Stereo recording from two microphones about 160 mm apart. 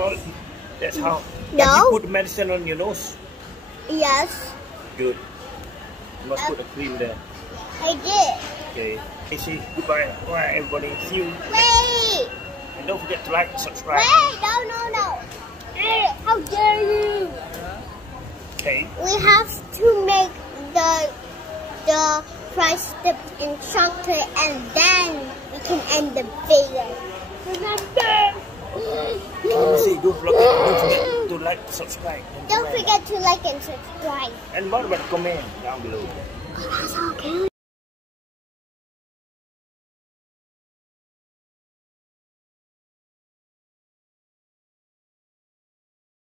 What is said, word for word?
That's how. No. Can you put medicine on your nose? Yes. Good. You must uh, put a cream there. I did. Okay. Okay, see. Goodbye. Alright, everybody. See you. Wait. And don't forget to like and subscribe. Wait. No, no, no. How dare you? Okay. We have to make the the fries dipped in chocolate, and then we can end the video. Remember? See, don't forget to like, subscribe. Don't forget to like and subscribe. And what about comment down below? That's okay.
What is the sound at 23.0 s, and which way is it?
A child's voice, 10° right (ahead or behind).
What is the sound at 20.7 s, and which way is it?
A child's voice, 5° right (ahead or behind).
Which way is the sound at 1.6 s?
Centre (ahead or behind).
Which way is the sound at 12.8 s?
10° right (ahead or behind).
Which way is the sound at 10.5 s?
15° right (ahead or behind).